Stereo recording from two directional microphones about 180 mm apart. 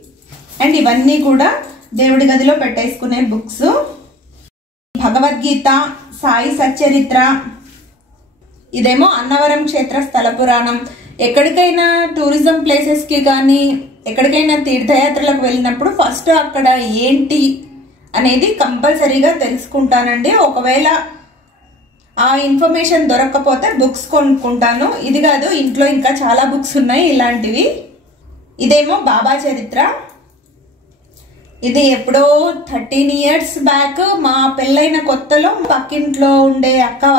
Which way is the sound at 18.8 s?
40° right (ahead or behind).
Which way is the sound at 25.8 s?
40° right (ahead or behind).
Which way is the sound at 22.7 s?
40° right (ahead or behind).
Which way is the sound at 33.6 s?
40° right (ahead or behind).